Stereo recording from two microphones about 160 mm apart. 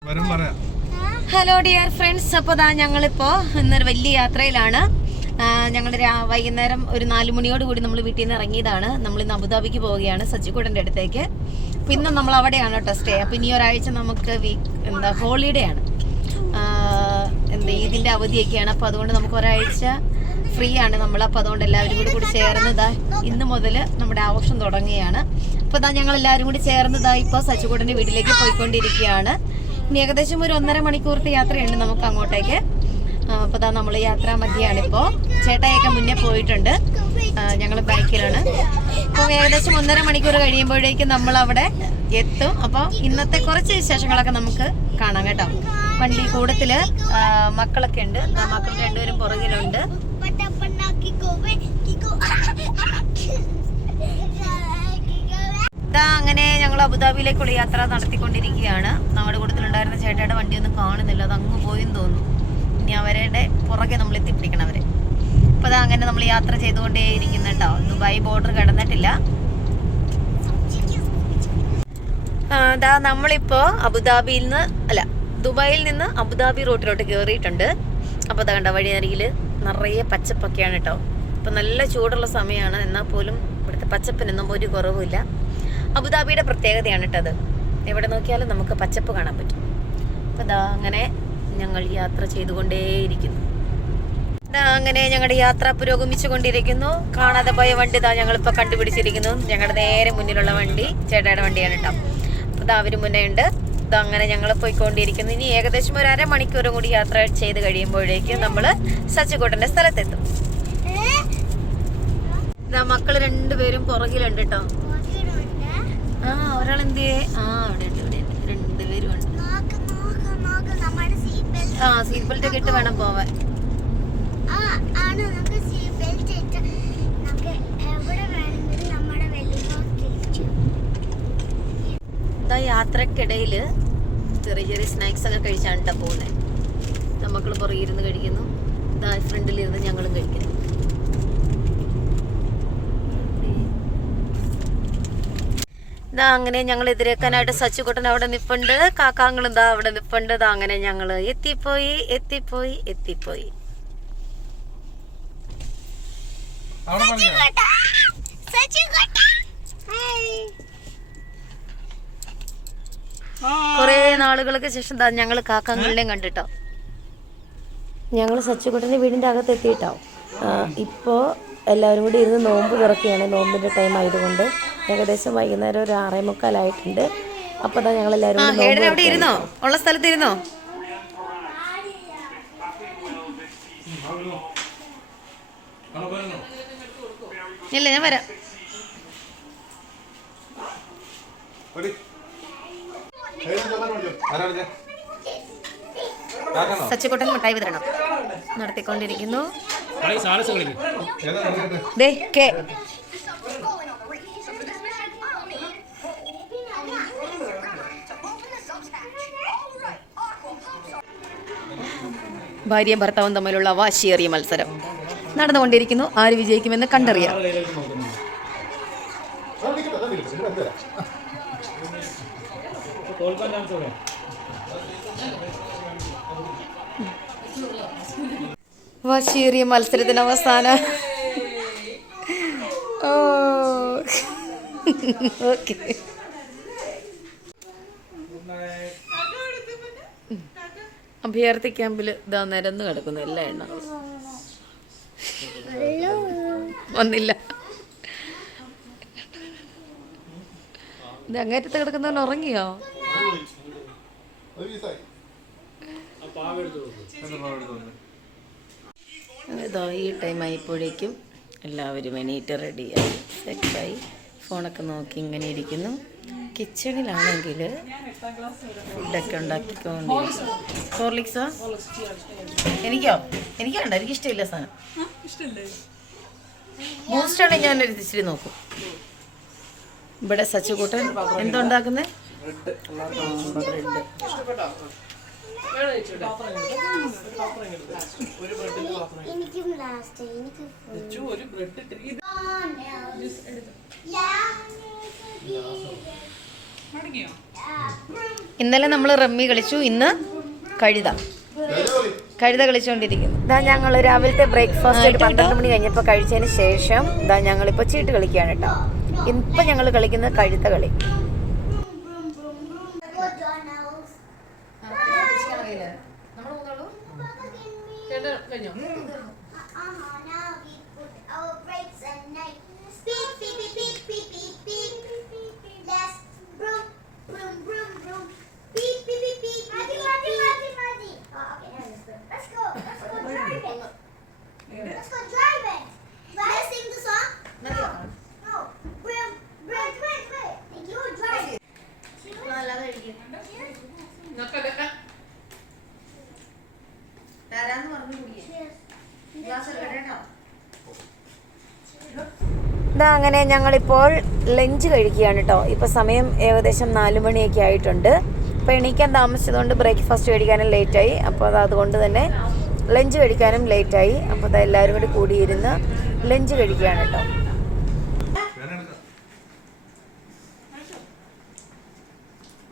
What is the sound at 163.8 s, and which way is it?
Speech, 15° left (ahead or behind).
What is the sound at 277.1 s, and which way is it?
A woman's voice, 25° left (ahead or behind).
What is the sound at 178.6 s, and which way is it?
A woman's voice, 15° left (ahead or behind).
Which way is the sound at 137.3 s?
25° right (ahead or behind).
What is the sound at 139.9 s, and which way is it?
Vehicle, 20° right (ahead or behind).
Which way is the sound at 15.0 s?
10° right (ahead or behind).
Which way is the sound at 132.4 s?
20° right (ahead or behind).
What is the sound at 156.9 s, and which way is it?
Speech, 40° left (ahead or behind).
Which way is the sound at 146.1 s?
Centre (ahead or behind).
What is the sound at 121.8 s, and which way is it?
Speech, 20° right (ahead or behind).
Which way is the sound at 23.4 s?
10° right (ahead or behind).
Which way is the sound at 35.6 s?
5° right (ahead or behind).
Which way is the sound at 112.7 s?
15° right (ahead or behind).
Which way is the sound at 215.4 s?
15° left (ahead or behind).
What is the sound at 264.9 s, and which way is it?
A child's voice, 10° left (ahead or behind).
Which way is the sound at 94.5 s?
Centre (ahead or behind).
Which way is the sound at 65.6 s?
Centre (ahead or behind).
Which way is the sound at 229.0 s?
10° left (ahead or behind).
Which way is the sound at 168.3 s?
10° right (ahead or behind).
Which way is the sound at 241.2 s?
Centre (ahead or behind).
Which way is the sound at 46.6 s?
15° right (ahead or behind).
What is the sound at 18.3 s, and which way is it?
A woman's voice, 10° right (ahead or behind).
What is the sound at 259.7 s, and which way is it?
Speech, centre (ahead or behind).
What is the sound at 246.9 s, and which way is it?
Speech, centre (ahead or behind).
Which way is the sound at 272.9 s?
Centre (ahead or behind).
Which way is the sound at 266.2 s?
25° left (ahead or behind).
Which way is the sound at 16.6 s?
10° right (ahead or behind).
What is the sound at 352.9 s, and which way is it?
Speech, 20° right (ahead or behind).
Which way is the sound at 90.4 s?
15° right (ahead or behind).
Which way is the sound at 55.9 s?
5° left (ahead or behind).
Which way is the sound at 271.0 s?
Centre (ahead or behind).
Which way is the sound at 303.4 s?
15° right (ahead or behind).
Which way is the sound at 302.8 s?
10° left (ahead or behind).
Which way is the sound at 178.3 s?
30° left (ahead or behind).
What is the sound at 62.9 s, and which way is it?
Speech, 5° left (ahead or behind).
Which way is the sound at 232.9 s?
20° left (ahead or behind).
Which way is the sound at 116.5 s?
20° right (ahead or behind).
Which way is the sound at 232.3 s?
15° left (ahead or behind).